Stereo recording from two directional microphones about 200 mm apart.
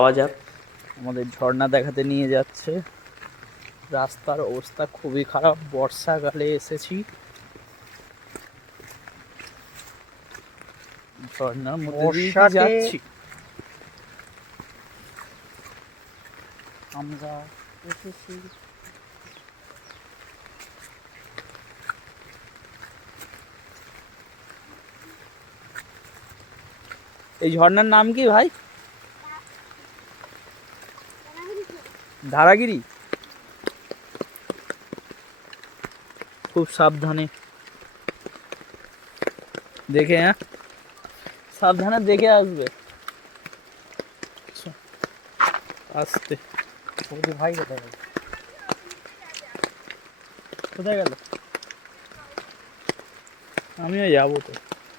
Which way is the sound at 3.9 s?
20° left (ahead or behind).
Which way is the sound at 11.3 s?
20° left (ahead or behind).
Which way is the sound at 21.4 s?
65° left (ahead or behind).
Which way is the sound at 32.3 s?
15° left (ahead or behind).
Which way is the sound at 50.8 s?
40° left (ahead or behind).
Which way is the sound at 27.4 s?
25° left (ahead or behind).